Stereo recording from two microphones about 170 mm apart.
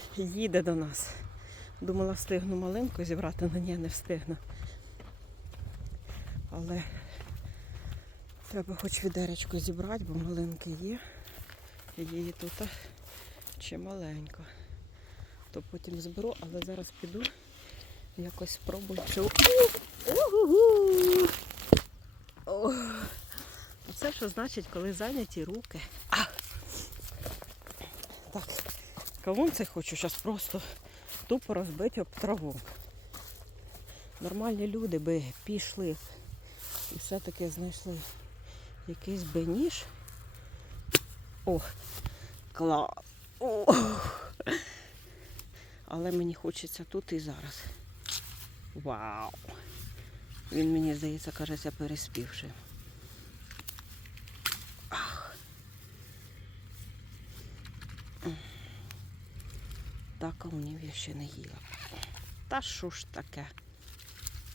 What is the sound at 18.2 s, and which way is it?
Speech, 10° left (ahead or behind).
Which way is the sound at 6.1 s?
10° right (ahead or behind).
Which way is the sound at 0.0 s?
20° right (ahead or behind).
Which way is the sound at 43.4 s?
5° left (ahead or behind).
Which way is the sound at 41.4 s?
10° right (ahead or behind).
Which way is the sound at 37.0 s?
25° right (ahead or behind).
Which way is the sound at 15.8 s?
20° left (ahead or behind).